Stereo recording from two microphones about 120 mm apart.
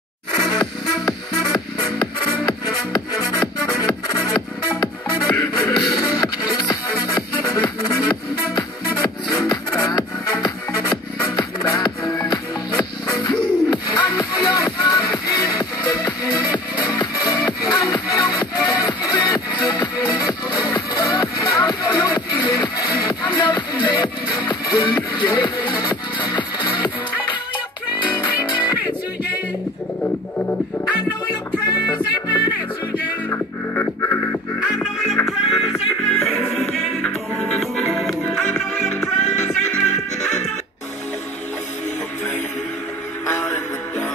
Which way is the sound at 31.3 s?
35° left (ahead or behind).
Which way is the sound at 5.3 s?
20° left (ahead or behind).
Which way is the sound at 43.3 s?
15° left (ahead or behind).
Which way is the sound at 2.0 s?
40° left (ahead or behind).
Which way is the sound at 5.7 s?
40° left (ahead or behind).